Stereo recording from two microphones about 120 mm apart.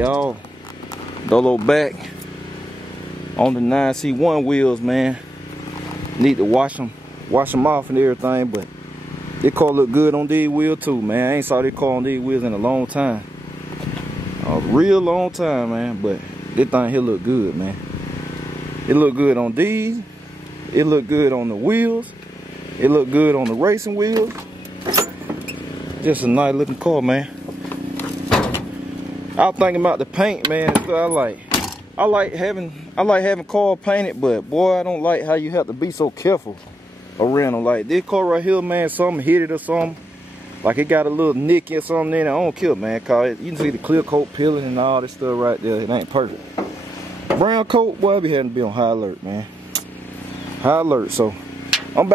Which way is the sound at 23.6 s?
25° right (ahead or behind).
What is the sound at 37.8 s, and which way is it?
Speech, centre (ahead or behind).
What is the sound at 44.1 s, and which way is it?
Speech, 40° right (ahead or behind).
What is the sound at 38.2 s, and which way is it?
Speech, 10° right (ahead or behind).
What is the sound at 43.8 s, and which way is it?
Speech, 15° right (ahead or behind).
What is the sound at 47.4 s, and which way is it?
Speech, 45° right (ahead or behind).